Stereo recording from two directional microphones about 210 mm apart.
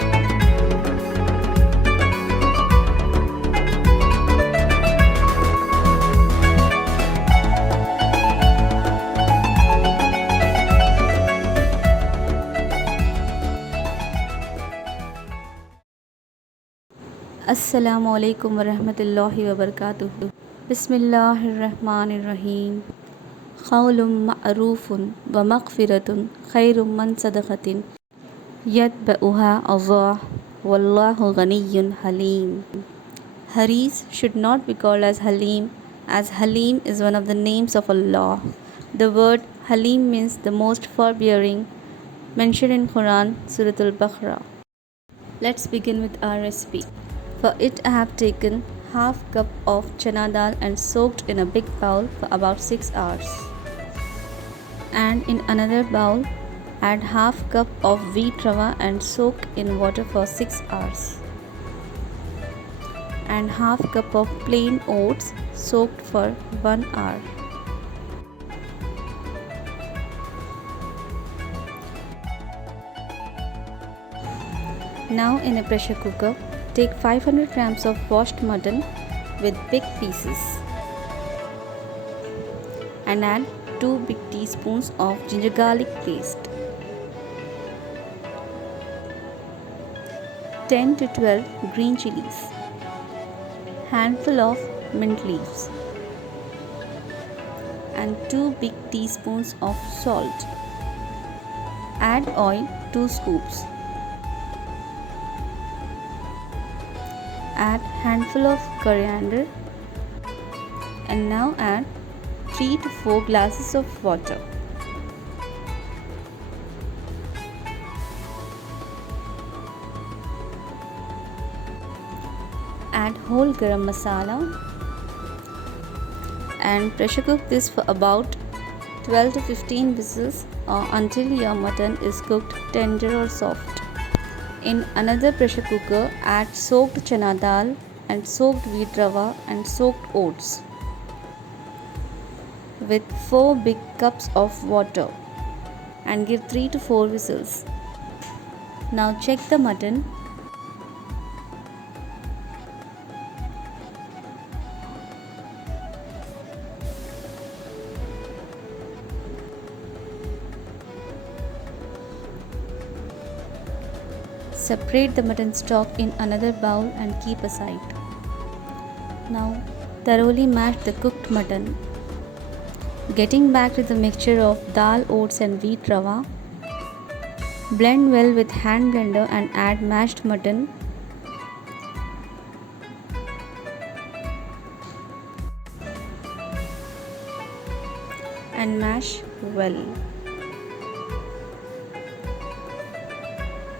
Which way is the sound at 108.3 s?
35° right (ahead or behind).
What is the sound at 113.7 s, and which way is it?
Speech, 30° right (ahead or behind).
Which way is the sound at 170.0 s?
30° right (ahead or behind).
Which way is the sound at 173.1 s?
40° right (ahead or behind).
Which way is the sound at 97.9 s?
30° right (ahead or behind).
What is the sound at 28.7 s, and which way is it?
A woman's voice, 40° right (ahead or behind).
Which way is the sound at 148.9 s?
35° right (ahead or behind).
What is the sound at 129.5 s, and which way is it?
Speech, 30° right (ahead or behind).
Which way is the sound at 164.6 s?
35° right (ahead or behind).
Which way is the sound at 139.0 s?
30° right (ahead or behind).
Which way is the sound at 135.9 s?
30° right (ahead or behind).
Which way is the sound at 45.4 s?
30° right (ahead or behind).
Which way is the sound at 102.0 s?
30° right (ahead or behind).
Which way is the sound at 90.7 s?
30° right (ahead or behind).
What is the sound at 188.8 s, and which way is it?
A woman's voice, 30° right (ahead or behind).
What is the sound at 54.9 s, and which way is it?
A woman's voice, 40° right (ahead or behind).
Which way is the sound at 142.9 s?
35° right (ahead or behind).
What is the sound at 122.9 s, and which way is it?
Speech, 30° right (ahead or behind).